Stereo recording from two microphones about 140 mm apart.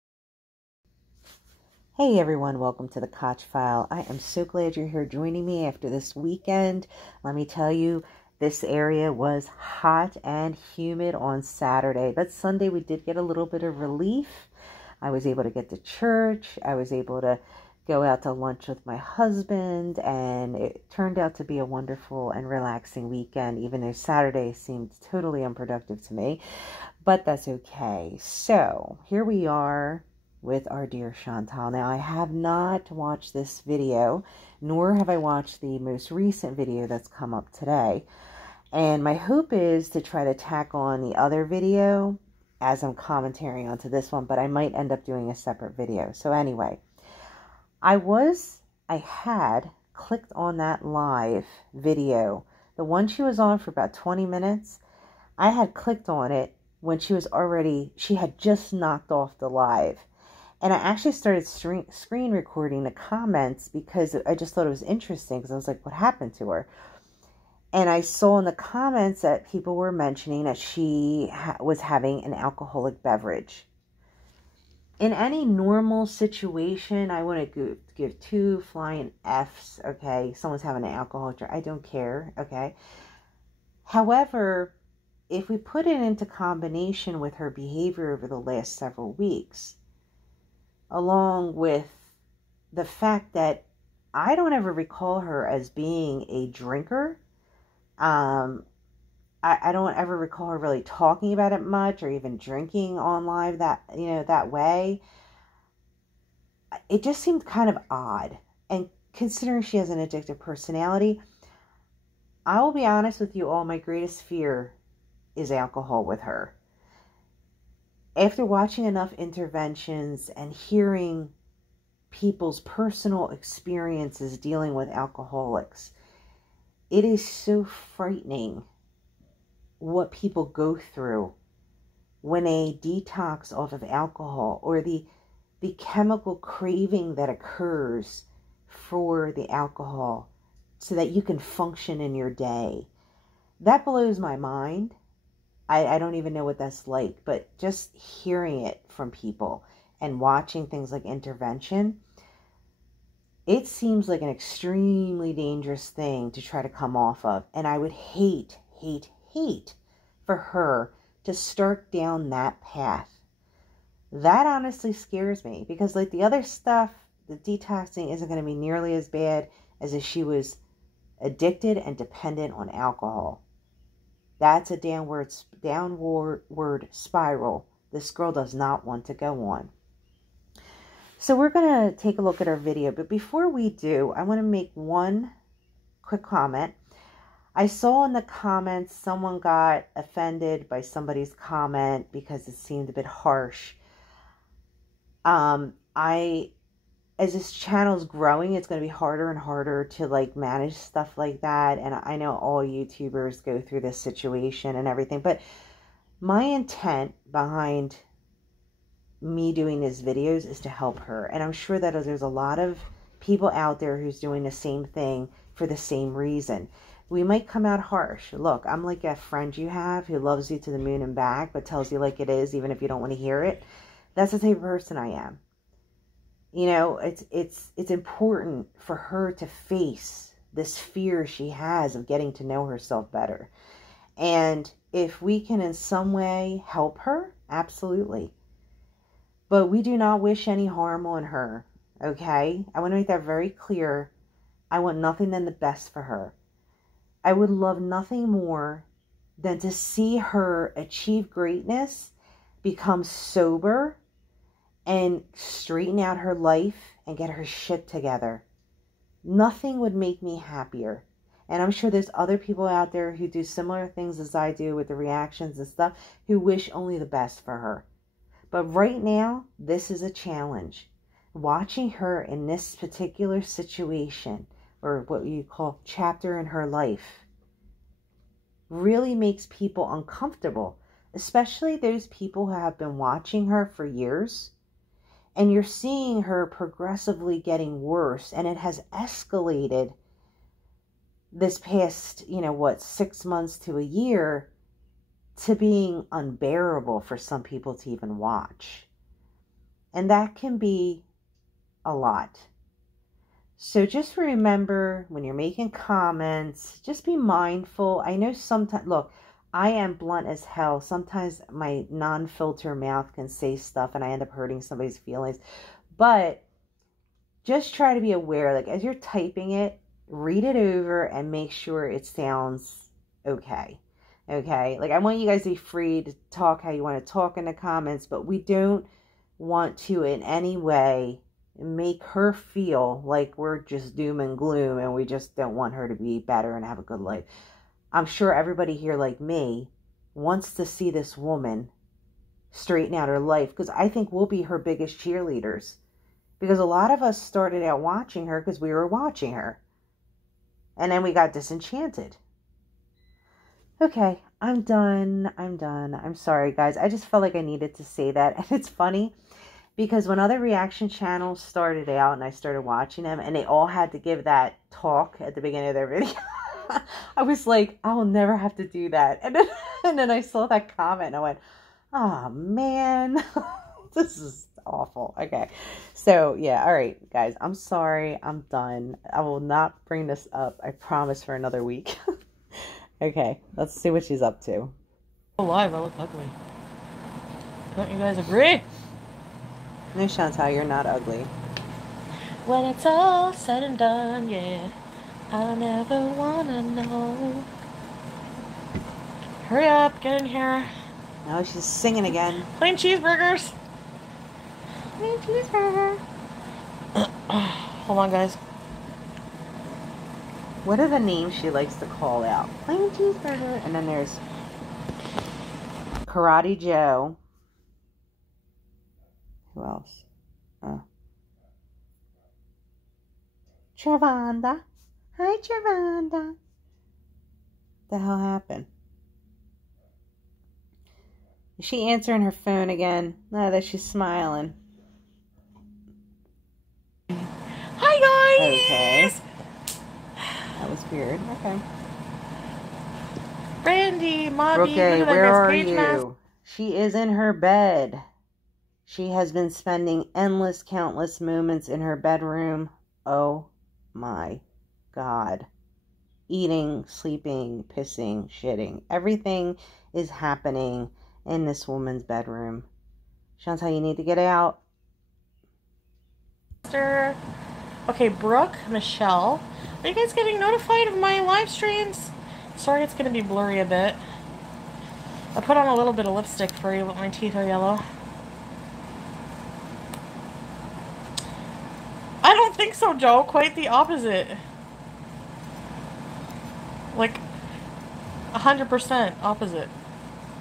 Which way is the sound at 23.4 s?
10° right (ahead or behind).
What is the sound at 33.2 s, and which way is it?
Speech, 10° right (ahead or behind).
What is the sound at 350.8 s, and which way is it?
Speech, 5° left (ahead or behind).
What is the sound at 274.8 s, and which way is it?
Speech, 5° right (ahead or behind).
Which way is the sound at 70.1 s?
10° right (ahead or behind).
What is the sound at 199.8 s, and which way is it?
A woman's voice, 5° left (ahead or behind).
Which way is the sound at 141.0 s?
5° left (ahead or behind).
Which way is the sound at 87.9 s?
10° right (ahead or behind).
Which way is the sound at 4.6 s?
5° right (ahead or behind).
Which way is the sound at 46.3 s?
10° right (ahead or behind).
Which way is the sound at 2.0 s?
15° right (ahead or behind).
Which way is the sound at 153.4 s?
5° left (ahead or behind).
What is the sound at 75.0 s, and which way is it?
Speech, 10° left (ahead or behind).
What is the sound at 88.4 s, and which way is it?
Speech, 5° left (ahead or behind).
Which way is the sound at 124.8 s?
20° right (ahead or behind).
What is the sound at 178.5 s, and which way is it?
A woman's voice, 5° right (ahead or behind).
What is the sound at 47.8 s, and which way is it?
Speech, 15° right (ahead or behind).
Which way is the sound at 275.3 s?
10° left (ahead or behind).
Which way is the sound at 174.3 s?
5° left (ahead or behind).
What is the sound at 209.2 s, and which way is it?
A woman's voice, 5° left (ahead or behind).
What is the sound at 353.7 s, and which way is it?
Speech, 10° right (ahead or behind).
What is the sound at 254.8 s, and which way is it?
Speech, 5° left (ahead or behind).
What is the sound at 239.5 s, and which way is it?
Speech, 5° left (ahead or behind).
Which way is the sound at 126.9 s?
5° left (ahead or behind).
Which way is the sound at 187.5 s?
Centre (ahead or behind).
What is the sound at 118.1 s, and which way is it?
Speech, 5° left (ahead or behind).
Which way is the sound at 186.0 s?
Centre (ahead or behind).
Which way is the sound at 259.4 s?
10° left (ahead or behind).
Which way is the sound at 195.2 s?
Centre (ahead or behind).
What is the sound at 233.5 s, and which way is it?
Speech, 5° left (ahead or behind).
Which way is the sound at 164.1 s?
5° left (ahead or behind).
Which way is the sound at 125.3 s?
Centre (ahead or behind).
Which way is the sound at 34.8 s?
30° right (ahead or behind).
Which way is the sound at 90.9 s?
5° left (ahead or behind).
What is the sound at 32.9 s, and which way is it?
Speech, 25° right (ahead or behind).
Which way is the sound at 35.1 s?
15° right (ahead or behind).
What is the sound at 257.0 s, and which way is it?
Speech, 5° left (ahead or behind).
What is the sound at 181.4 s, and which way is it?
Speech, 15° right (ahead or behind).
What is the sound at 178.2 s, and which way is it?
A woman's voice, 10° left (ahead or behind).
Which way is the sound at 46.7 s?
10° right (ahead or behind).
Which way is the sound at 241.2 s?
5° right (ahead or behind).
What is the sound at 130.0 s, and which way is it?
Speech, 5° left (ahead or behind).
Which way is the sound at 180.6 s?
5° right (ahead or behind).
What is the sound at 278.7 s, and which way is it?
Speech, 10° left (ahead or behind).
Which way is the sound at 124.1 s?
Centre (ahead or behind).